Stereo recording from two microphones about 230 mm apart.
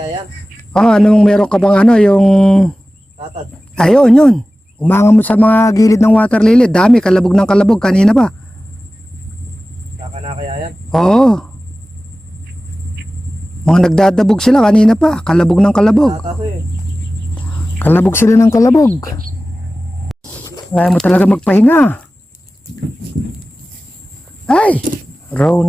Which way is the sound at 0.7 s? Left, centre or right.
Centre.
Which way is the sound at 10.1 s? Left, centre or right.
Right.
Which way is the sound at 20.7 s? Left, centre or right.
Centre.